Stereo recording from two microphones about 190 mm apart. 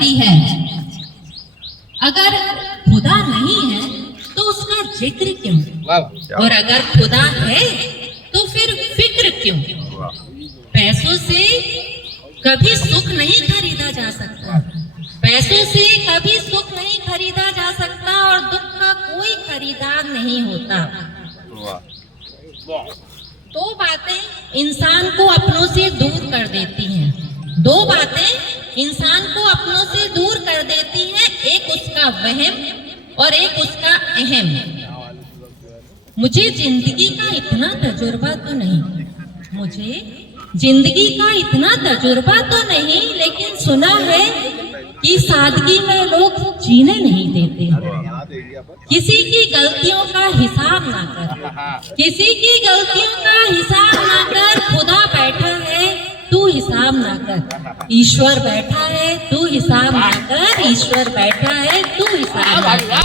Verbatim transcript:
है। अगर खुदा नहीं है तो उसका जिक्र क्यों, और अगर खुदा है तो फिर फिक्र क्यों। पैसों से कभी सुख नहीं खरीदा जा सकता, पैसों से कभी सुख नहीं खरीदा जा सकता, और दुख का कोई खरीदार नहीं होता। दो बातें इंसान को अपनों से दूर कर देती हैं, दो बातें इंसान को अपनों से दूर कर देती हैं, एक उसका वहम और एक उसका अहम। मुझे जिंदगी का इतना तजुर्बा तो नहीं, मुझे जिंदगी का इतना तजुर्बा तो नहीं, लेकिन सुना है कि सादगी में लोग जीने नहीं देते। किसी की गलतियों का हिसाब ना कर, किसी की गलतियों का हिसाब ना कर, खुदा बैठा है तू हिसाब ना कर, ईश्वर बैठा है तू हिसाब ना कर, ईश्वर बैठा है तू हिसाब ना कर।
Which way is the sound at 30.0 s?
60° right (ahead or behind).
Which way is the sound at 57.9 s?
30° right (ahead or behind).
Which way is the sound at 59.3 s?
30° right (ahead or behind).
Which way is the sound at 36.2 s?
60° right (ahead or behind).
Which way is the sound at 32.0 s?
60° right (ahead or behind).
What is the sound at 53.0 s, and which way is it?
Music, 60° right (ahead or behind).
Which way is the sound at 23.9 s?
35° right (ahead or behind).